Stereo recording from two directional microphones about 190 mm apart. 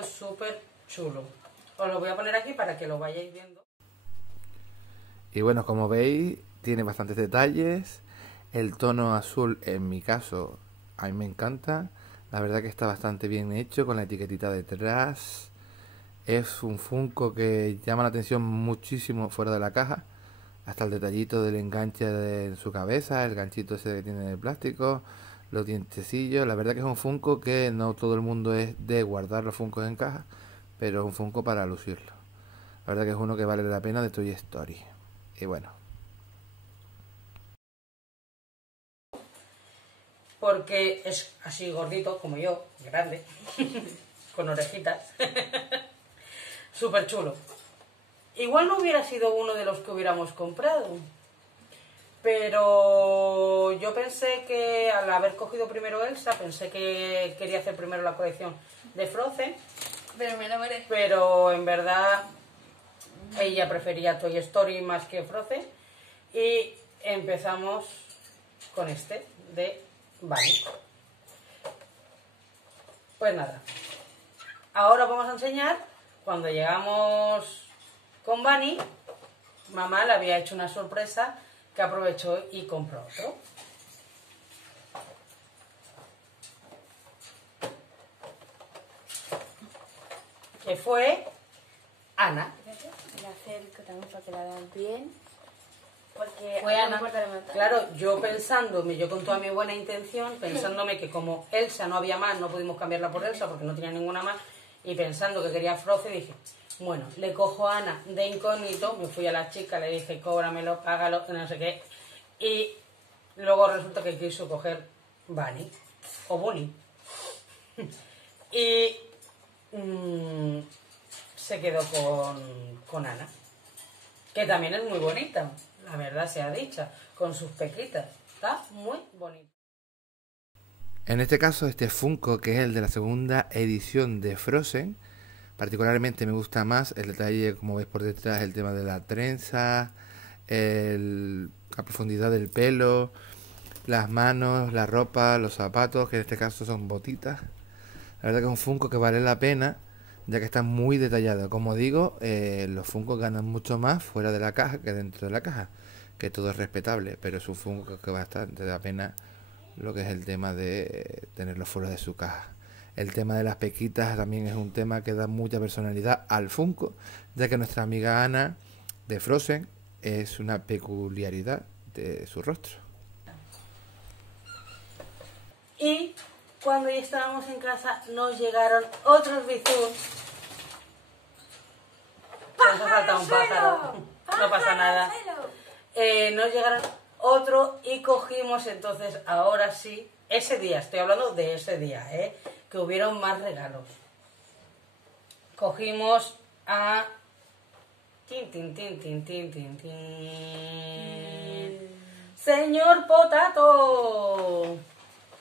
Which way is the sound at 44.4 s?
10° left (ahead or behind).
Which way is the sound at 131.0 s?
65° right (ahead or behind).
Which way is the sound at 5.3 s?
30° right (ahead or behind).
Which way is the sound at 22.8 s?
25° right (ahead or behind).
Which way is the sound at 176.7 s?
5° left (ahead or behind).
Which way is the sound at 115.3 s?
5° left (ahead or behind).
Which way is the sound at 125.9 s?
10° left (ahead or behind).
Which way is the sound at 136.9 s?
55° right (ahead or behind).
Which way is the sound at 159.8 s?
40° right (ahead or behind).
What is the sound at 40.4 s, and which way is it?
Speech, 10° left (ahead or behind).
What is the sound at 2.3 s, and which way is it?
Speech, 10° left (ahead or behind).